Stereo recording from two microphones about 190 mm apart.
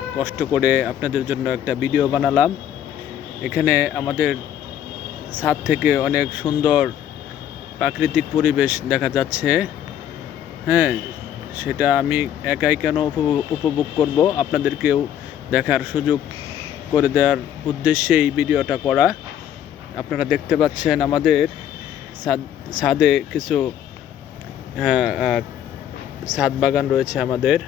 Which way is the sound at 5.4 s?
10° right (ahead or behind).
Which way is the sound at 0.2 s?
10° right (ahead or behind).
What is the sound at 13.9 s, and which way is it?
Speech, 20° left (ahead or behind).